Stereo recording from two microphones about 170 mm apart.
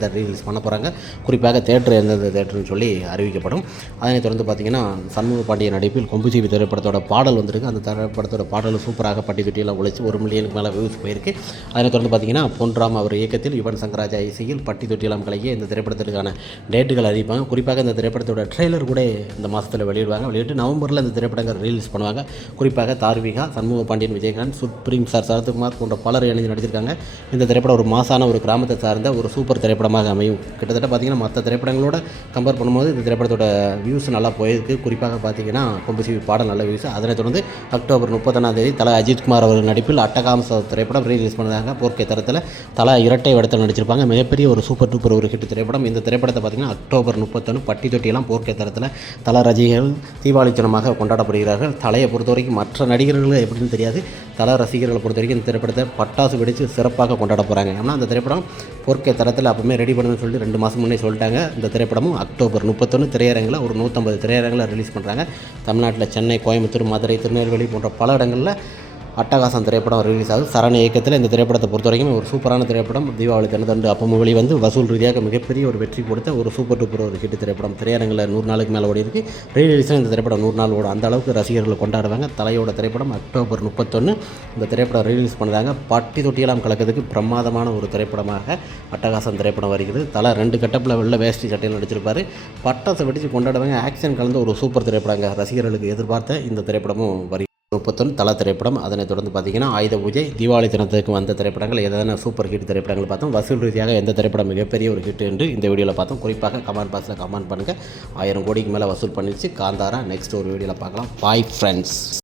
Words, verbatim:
Release பண்ண போகிறாங்க. குறிப்பாக தேட்டர் எந்தெந்த தேட்டர்னு சொல்லி அறிவிக்கப்படும். அதனைத் தொடர்ந்து பார்த்திங்கன்னா சண்முக பாண்டியன் நடிப்பில் கொம்புசீவி திரைப்படத்தோட பாடல் வந்திருக்கு. அந்த திரைப்படத்தோட பாடல் சூப்பராக பட்டி தொட்டியெல்லாம் உழைச்சி ஒரு மில்லியனுக்கு மேலே வியூஸ் போயிருக்கு. அதனைத் தொடர்ந்து பார்த்திங்கன்னா பொன்ராம் அவர் இயக்கத்தில் யுவன் சங்கர் ராஜா இசையில் பட்டி தொட்டியெல்லாம் கலைய இந்த திரைப்படத்திற்கான டேட்டுகள் அறிவிப்பாங்க. குறிப்பாக இந்த திரைப்படத்தோட ட்ரெய்லர் கூட இந்த மாதத்தில் வெளியிடுவாங்க. வெளியிட்டு நவம்பரில் இந்த திரைப்படங்கள் ரிலீஸ் பண்ணுவாங்க. குறிப்பாக தார்விகா, சண்முக பாண்டியன், விஜயகாந்த், சுப்ரீம் சார் சரத்குமார் போன்ற பலர் இணைந்து நடிச்சிருக்காங்க. இந்த திரைப்படம் ஒரு மாசான ஒரு கிராமத்தை சார்ந்த ஒரு சூப்பர் திரைப்படம் அமையும். கிட்டத்தட்ட பார்த்திங்கன்னா மற்ற திரைப்படங்களோட கம்பேர் பண்ணும்போது இந்த திரைப்படத்தோட வியூஸ் நல்லா போயிருக்கு. குறிப்பாக பார்த்திங்கன்னா கொம்புசீவி பாடல் நல்ல வியூஸ். அதனைத் தொடர்ந்து அக்டோபர் முப்பத்தொன்னாம் தேதி தலா அஜித்குமார் அவர்கள் நடிப்பில் அட்டகாம்ச திரைப்படம் ரிலீஸ் பண்ணாங்க. போர்க்கை தரத்தில் தலா இரட்டை இடத்தில் நடிச்சிருப்பாங்க. மிகப்பெரிய ஒரு சூப்பர் டூப்பர் ஒரு ஹிட் திரைப்படம். இந்த திரைப்படத்தை பார்த்திங்கன்னா அக்டோபர் முப்பத்தொன்று பட்டி தொட்டியெல்லாம் போர்க்கை தரத்தில் தலா ரசிகர்கள் தீபாவளி தினமாக கொண்டாடப்படுகிறார்கள். தலையை பொறுத்த வரைக்கும் மற்ற நடிகர்கள் எப்படின்னு தெரியாது, தலா ரசிகர்களை பொறுத்த வரைக்கும் இந்த திரைப்படத்தை பட்டாசு வெடித்து சிறப்பாக கொண்டாட போகிறாங்க. ஏன்னா அந்த திரைப்படம் போர்க்கை தரத்தில் அப்போவுமே ரெடி பண்ணுன்னு சொல்லிட்டு ரெண்டு மாதம் முன்னே சொல்லிட்டாங்க. இந்த திரைப்படமும் அக்டோபர் முப்பத்தொன்று திரையரங்கில் ஒரு நூற்றம்பது திரையரங்கில் ரிலீஸ் பண்ணுறாங்க. தமிழ்நாட்டில் சென்னை, கோயம்புத்தூர், மதுரை, திருநெல்வேலி போன்ற பல இடங்களில் அட்டகாசம் திரைப்படம் ரிலீஸ் ஆகுது. சரண இயக்கத்தில் இந்த திரைப்படத்தை பொறுத்த வரைக்கும் ஒரு சூப்பரான திரைப்படம். தீபாவளி தினத்தன்று அப்போ வெளி வந்து வசூல் ரீதியாக மிகப்பெரிய ஒரு வெற்றி கொடுத்த ஒரு சூப்பர் டூப்பர் ஒரு ஹிட் திரைப்படம். திரையரங்கில் நூறு நாளுக்கு மேலே ஓடி இருக்குது. ரீலீஸில் இந்த திரைப்படம் நூறு நாள் ஓடும். அந்த அளவுக்கு ரசிகர்கள் கொண்டாடுவாங்க. தலையோட திரைப்படம் அக்டோபர் முப்பத்தொன்று இந்த திரைப்படம் ரிலீஸ் பண்ணுறாங்க. பட்டி தொட்டியெல்லாம் கலக்கிறதுக்கு பிரமாதமான ஒரு திரைப்படமாக அட்டகாசம் திரைப்படம் வருகிறது. தலை ரெண்டு கட்டப்பில் வெள்ள வேஷ்டி சட்டையில் நடிச்சிருப்பார். பட்டாசை வெடித்து கொண்டாடுவாங்க. ஆக்ஷன் கலந்து ஒரு சூப்பர் திரைப்படங்க. ரசிகர்களுக்கு எதிர்பார்த்த இந்த திரைப்படமும் வருகிறது. முப்பத்தொன்று தலா திரைப்படம். அதனைத் தொடர்ந்து பார்த்திங்கன்னா ஆயுத பூஜை, தீபாவளி தினத்துக்கு வந்த திரைப்படங்கள் எதனா சூப்பர் ஹிட் திரைப்படங்கள் பார்த்தோம். வசூல் ரீதியாக எந்த திரைப்படம் மிகப்பெரிய ஒரு ஹிட் என்று இந்த வீடியோவில் பார்த்தோம். குறிப்பாக கமெண்ட் பாக்ஸில் கமெண்ட் பண்ணுங்கள். ஆயிரம் கோடிக்கு மேலே வசூல் பண்ணிடுச்சு காந்தாரா. நெக்ஸ்ட் ஒரு வீடியோவில் பார்க்கலாம். Bye friends.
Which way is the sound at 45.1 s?
20° right (ahead or behind).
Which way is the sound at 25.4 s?
20° right (ahead or behind).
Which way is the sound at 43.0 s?
15° right (ahead or behind).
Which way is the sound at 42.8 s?
5° right (ahead or behind).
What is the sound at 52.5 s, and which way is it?
A man's voice, centre (ahead or behind).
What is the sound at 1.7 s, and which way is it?
A man's voice, 20° right (ahead or behind).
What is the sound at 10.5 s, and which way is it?
A man's voice, centre (ahead or behind).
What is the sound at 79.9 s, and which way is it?
A man's voice, 5° right (ahead or behind).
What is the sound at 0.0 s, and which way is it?
A man's voice, 15° right (ahead or behind).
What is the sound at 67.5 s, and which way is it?
A man's voice, 15° right (ahead or behind).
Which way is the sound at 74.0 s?
Centre (ahead or behind).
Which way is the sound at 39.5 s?
20° right (ahead or behind).